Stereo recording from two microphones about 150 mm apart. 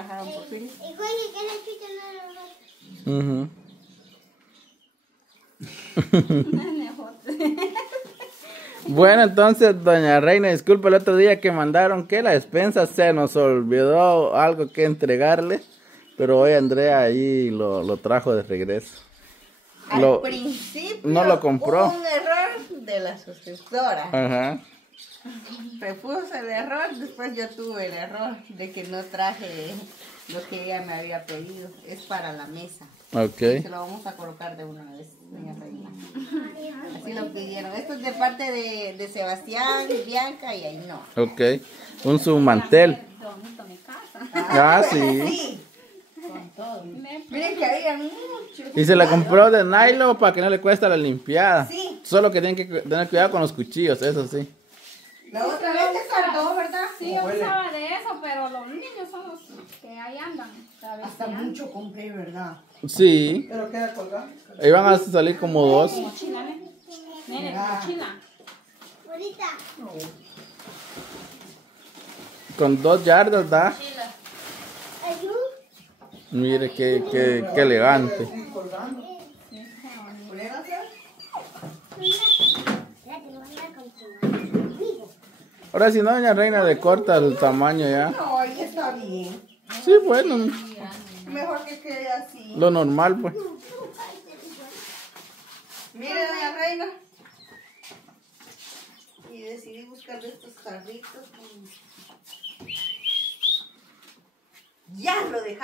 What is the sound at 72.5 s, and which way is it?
Speech, 35° right (ahead or behind).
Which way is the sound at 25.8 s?
15° right (ahead or behind).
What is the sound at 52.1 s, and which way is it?
Speech, 35° right (ahead or behind).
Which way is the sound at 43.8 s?
20° left (ahead or behind).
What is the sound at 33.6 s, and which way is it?
Speech, 25° right (ahead or behind).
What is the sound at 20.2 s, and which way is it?
Speech, 25° right (ahead or behind).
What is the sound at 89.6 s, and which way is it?
Speech, 25° right (ahead or behind).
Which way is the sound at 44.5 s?
25° right (ahead or behind).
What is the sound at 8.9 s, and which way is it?
Speech, 25° right (ahead or behind).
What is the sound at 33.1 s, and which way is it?
Speech, 5° right (ahead or behind).